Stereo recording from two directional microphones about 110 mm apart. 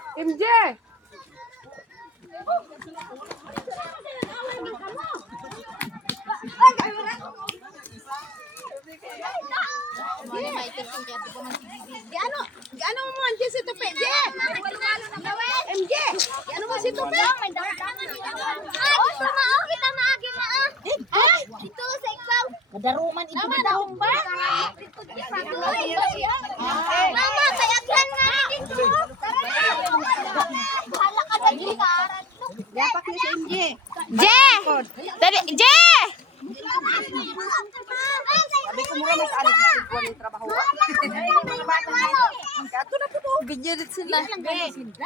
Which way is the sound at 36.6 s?
50° left (ahead or behind).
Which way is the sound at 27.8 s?
10° left (ahead or behind).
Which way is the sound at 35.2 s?
5° left (ahead or behind).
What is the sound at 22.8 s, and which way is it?
A woman's voice, 30° right (ahead or behind).